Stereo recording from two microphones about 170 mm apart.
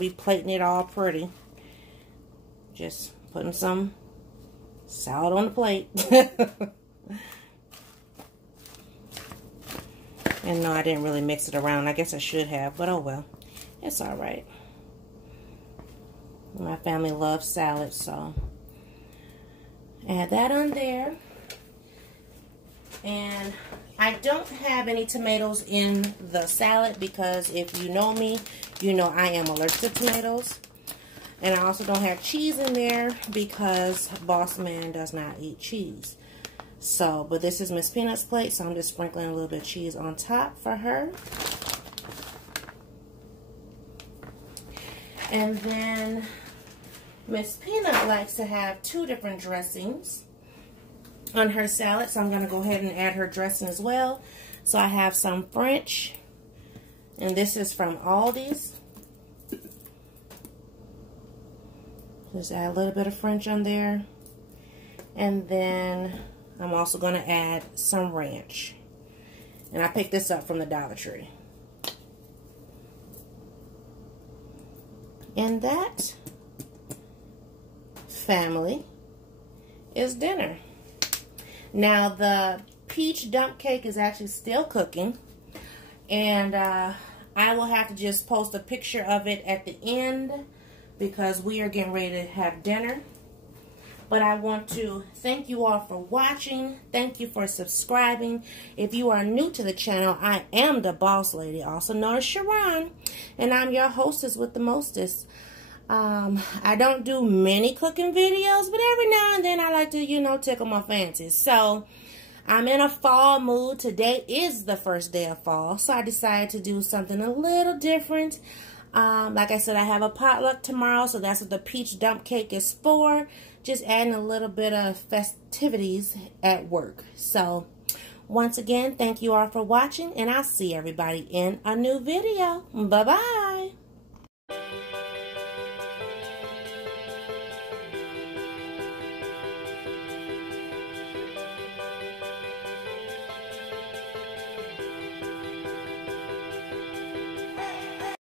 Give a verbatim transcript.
Be plating it all pretty. Just putting some salad on the plate. And no, I didn't really mix it around. I guess I should have, but oh well. It's alright. My family loves salad, so add that on there. And I don't have any tomatoes in the salad because if you know me, you know I am allergic to tomatoes. And I also don't have cheese in there because Boss Man does not eat cheese. So, but this is Miss Peanut's plate, so I'm just sprinkling a little bit of cheese on top for her. And then Miss Peanut likes to have two different dressings on her salad, so I'm going to go ahead and add her dressing as well. So I have some French, and this is from Aldi's. Just add a little bit of French on there. And then I'm also going to add some ranch. And I picked this up from the Dollar Tree. And that, family, is dinner. Now the peach dump cake is actually still cooking. And uh, I will have to just post a picture of it at the end because we are getting ready to have dinner. But I want to thank you all for watching. Thank you for subscribing. If you are new to the channel, I am the Boss Lady, also known as Sharon. And I'm your hostess with the mostest. Um, I don't do many cooking videos, but every now and then I like to, you know, tickle my fancies. So I'm in a fall mood. Today is the first day of fall, so I decided to do something a little different. Um, like I said, I have a potluck tomorrow, so that's what the peach dump cake is for. Just adding a little bit of festivities at work. So, once again, thank you all for watching, and I'll see everybody in a new video. Bye-bye.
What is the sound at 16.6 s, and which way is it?
Speech, 35° right (ahead or behind).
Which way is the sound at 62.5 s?
50° right (ahead or behind).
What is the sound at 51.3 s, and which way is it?
A woman's voice, 40° right (ahead or behind).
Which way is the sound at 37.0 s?
45° right (ahead or behind).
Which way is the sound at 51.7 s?
55° right (ahead or behind).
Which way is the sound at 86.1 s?
55° right (ahead or behind).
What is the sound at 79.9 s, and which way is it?
Speech, 50° right (ahead or behind).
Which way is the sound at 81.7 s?
50° right (ahead or behind).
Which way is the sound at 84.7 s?
50° right (ahead or behind).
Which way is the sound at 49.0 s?
60° right (ahead or behind).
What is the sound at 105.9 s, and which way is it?
Speech, 55° right (ahead or behind).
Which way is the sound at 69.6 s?
50° right (ahead or behind).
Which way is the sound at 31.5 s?
55° right (ahead or behind).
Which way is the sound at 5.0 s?
35° right (ahead or behind).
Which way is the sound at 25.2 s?
70° right (ahead or behind).